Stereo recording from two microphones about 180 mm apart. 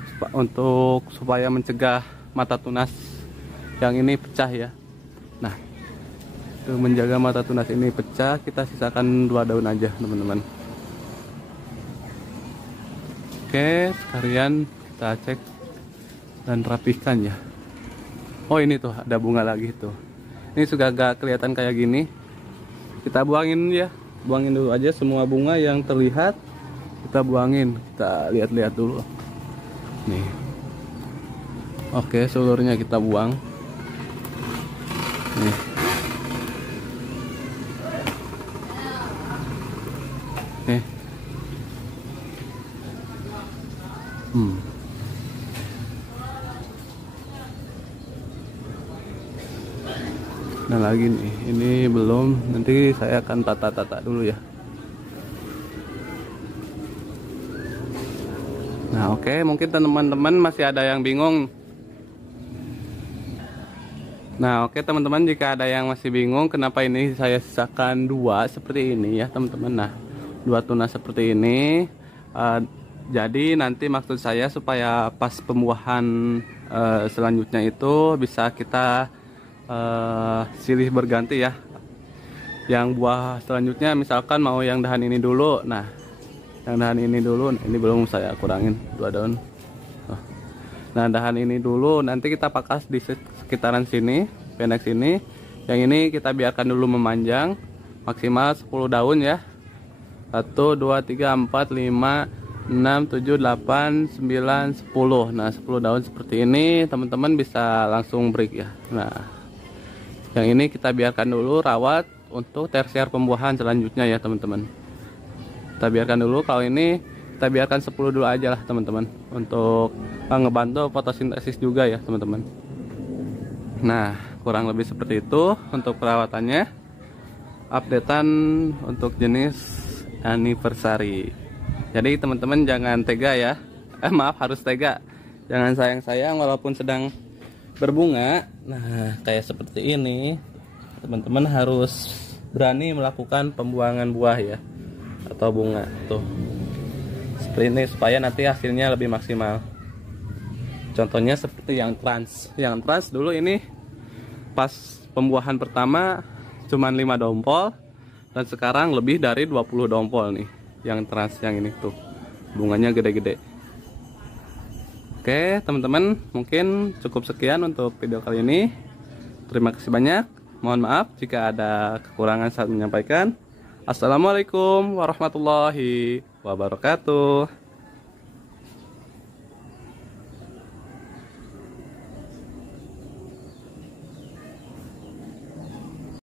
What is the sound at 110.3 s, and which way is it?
Speech, centre (ahead or behind).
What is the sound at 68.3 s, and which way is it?
Speech, 5° left (ahead or behind).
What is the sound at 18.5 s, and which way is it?
A man's voice, centre (ahead or behind).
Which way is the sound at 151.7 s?
25° right (ahead or behind).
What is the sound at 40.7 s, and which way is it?
Speech, 10° left (ahead or behind).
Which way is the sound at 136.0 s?
25° left (ahead or behind).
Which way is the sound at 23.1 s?
15° left (ahead or behind).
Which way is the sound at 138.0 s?
30° left (ahead or behind).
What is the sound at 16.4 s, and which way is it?
A man's voice, 10° right (ahead or behind).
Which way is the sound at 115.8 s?
Centre (ahead or behind).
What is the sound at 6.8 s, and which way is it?
Speech, 5° left (ahead or behind).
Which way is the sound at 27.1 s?
10° right (ahead or behind).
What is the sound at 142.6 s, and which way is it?
A man's voice, 35° left (ahead or behind).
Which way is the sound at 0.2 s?
15° right (ahead or behind).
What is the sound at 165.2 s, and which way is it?
Speech, 5° left (ahead or behind).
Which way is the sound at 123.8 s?
Centre (ahead or behind).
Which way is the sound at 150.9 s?
5° left (ahead or behind).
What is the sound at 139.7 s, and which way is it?
A man's voice, 30° left (ahead or behind).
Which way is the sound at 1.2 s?
15° right (ahead or behind).